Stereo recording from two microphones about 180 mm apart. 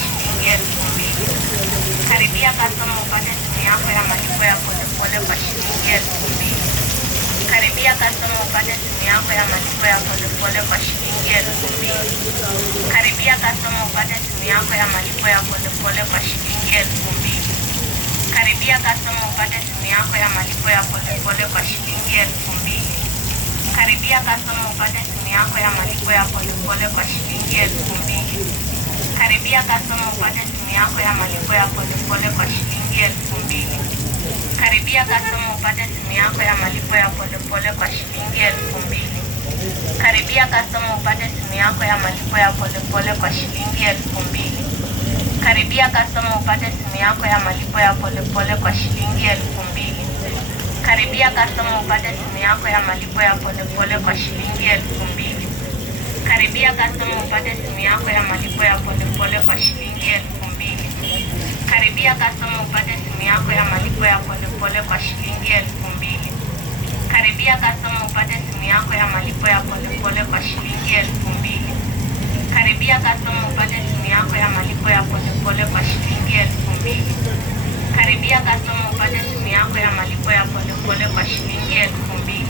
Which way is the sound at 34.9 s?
45° left (ahead or behind).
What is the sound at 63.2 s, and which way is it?
Speech, 40° left (ahead or behind).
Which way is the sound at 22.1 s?
45° left (ahead or behind).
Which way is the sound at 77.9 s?
40° left (ahead or behind).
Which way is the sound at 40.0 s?
65° left (ahead or behind).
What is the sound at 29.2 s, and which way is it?
Speech, 40° left (ahead or behind).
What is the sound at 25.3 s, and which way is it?
Speech, 35° left (ahead or behind).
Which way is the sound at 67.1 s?
45° left (ahead or behind).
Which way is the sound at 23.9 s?
35° left (ahead or behind).